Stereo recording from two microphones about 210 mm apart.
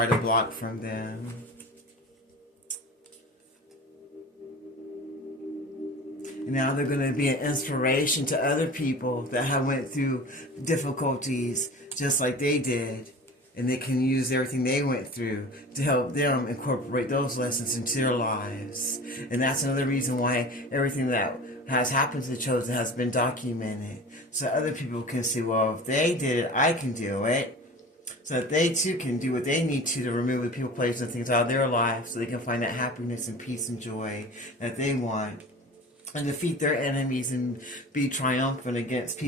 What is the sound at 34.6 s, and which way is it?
Speech, 35° left (ahead or behind).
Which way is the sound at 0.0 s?
40° left (ahead or behind).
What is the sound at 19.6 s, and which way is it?
Speech, 40° left (ahead or behind).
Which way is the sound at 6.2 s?
40° left (ahead or behind).